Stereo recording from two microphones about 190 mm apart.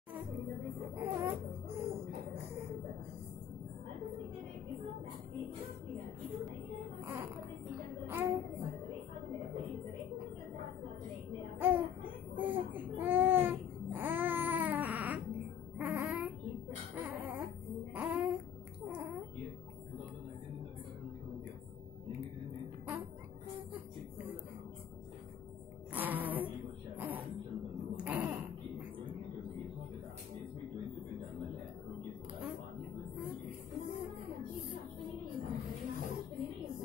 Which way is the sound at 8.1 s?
10° right (ahead or behind).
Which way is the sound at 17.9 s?
10° right (ahead or behind).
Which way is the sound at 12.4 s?
10° right (ahead or behind).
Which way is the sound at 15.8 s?
10° right (ahead or behind).